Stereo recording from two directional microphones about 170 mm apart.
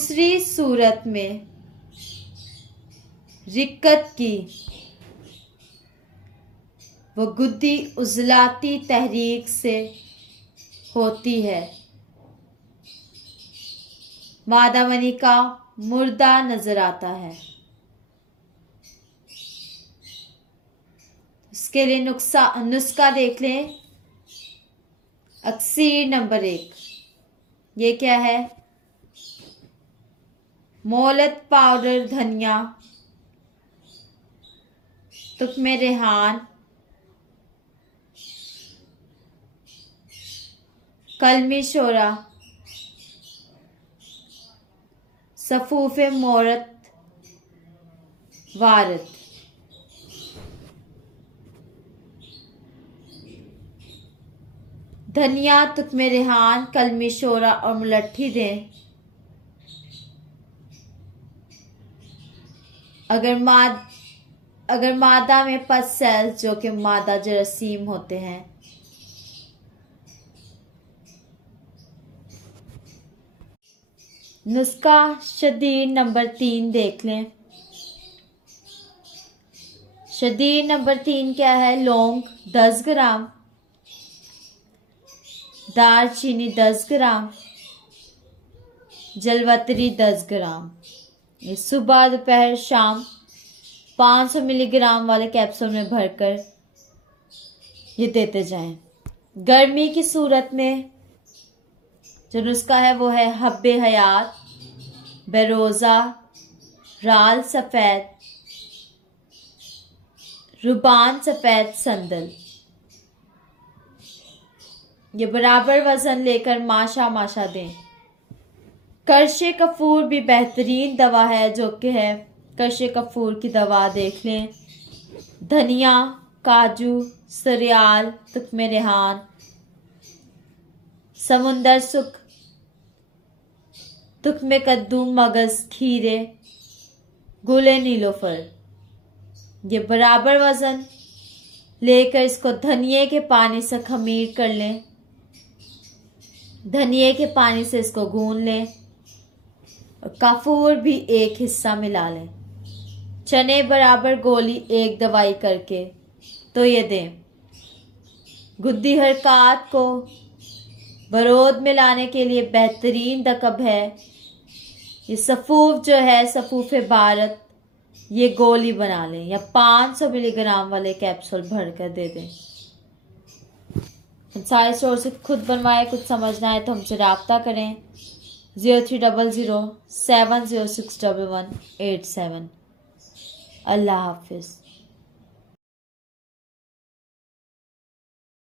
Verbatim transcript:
दूसरी सूरत में रिक्कत की वो गुद्दी उजलाती तहरीक से होती है। मादामनी का मुर्दा नजर आता है। इसके लिए नुस्खा नुस्खा देख लें। अक्सीर नंबर एक, ये क्या है? मोलत पाउडर धनिया, तुख्मे रेहान, कलमी शोरा, सफूफे मोरत वारद। धनिया, तुख्मे रेहान, कलमी शोरा और मुलट्ठी दें। अगर माद अगर मादा में पस सेल्स जो कि मादा जरासीम होते हैं, नुस्खा शदीद नंबर तीन देख लें। शदीद नंबर तीन क्या है? लौंग दस ग्राम, दालचीनी दस ग्राम, जलवतरी दस ग्राम। ये सुबह दोपहर शाम पाँच सौ मिलीग्राम वाले कैप्सूल में भरकर ये देते जाएं। गर्मी की सूरत में जो नुस्खा है वो है हब्बे हयात, बेरोज़ा, राल सफ़ेद, रुबान सफ़ेद संदल। ये बराबर वजन लेकर माशा माशा दें। करशे कफूर भी बेहतरीन दवा है जो कि है करशे कफूर की दवा देख लें। धनिया, काजू, सरियाल, तुख्मे रेहान, समुंदर सुख, तुख्मे कद्दू, मगज, खीरे, गुले नीलोफर। ये बराबर वजन लेकर इसको धनिये के पानी से खमीर कर लें। धनिये के पानी से इसको गूंद लें और काफूर भी एक हिस्सा मिला लें। चने बराबर गोली एक दवाई करके तो ये दें। गुद्दी हरकात को बरोद में लाने के लिए बेहतरीन दकब है। ये सफूफ जो है सफूफ भारत, ये गोली बना लें या पाँच सौ मिलीग्राम वाले कैप्सूल भर कर दे दें। सारे स्टोर से खुद बनवाएं। कुछ समझना है तो हमसे रब्ता करें। Zero three double zero seven zero six double one eight seven. अल्लाह हाफिज़।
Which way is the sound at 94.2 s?
40° right (ahead or behind).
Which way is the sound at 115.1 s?
40° right (ahead or behind).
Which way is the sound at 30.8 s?
45° right (ahead or behind).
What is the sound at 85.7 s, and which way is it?
Speech, 40° right (ahead or behind).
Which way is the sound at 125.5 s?
40° right (ahead or behind).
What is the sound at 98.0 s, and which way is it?
A woman's voice, 40° right (ahead or behind).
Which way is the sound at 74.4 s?
40° right (ahead or behind).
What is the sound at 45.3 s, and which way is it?
Speech, 50° right (ahead or behind).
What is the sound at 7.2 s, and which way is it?
Speech, 45° right (ahead or behind).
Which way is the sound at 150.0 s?
40° right (ahead or behind).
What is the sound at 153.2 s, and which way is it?
A woman's voice, 40° right (ahead or behind).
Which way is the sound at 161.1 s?
40° right (ahead or behind).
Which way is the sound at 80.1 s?
40° right (ahead or behind).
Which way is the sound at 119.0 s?
40° right (ahead or behind).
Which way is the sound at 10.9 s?
45° right (ahead or behind).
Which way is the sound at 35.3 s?
45° right (ahead or behind).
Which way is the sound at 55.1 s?
45° right (ahead or behind).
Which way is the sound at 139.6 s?
40° right (ahead or behind).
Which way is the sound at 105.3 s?
40° right (ahead or behind).